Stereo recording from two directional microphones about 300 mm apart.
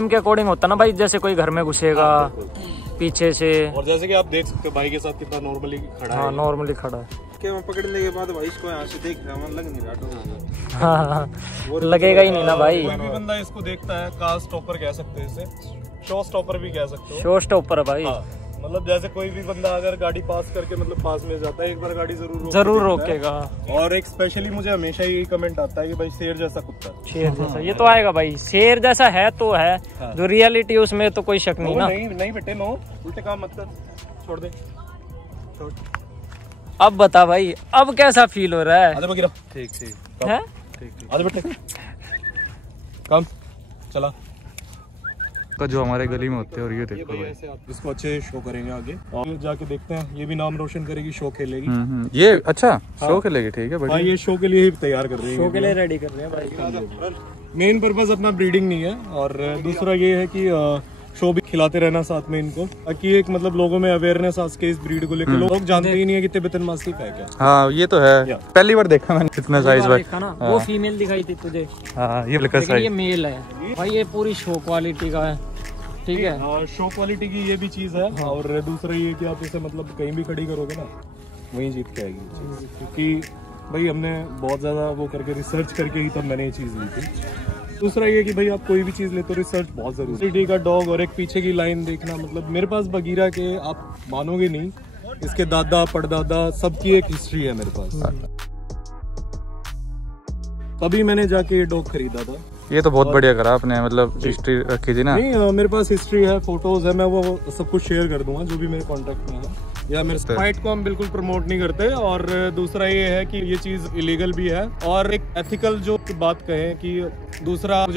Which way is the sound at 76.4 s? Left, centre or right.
Right.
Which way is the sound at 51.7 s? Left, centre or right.
Centre.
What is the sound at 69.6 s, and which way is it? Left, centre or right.
Speech, centre.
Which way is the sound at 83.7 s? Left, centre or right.
Centre.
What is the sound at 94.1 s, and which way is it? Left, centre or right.
Speech, centre.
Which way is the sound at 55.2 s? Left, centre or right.
Left.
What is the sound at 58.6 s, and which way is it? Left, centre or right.
Speech, centre.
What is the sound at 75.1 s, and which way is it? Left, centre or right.
Speech, centre.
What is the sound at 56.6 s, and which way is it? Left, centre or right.
A man's voice, right.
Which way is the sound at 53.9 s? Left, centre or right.
Centre.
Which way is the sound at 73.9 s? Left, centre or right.
Centre.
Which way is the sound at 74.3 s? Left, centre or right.
Centre.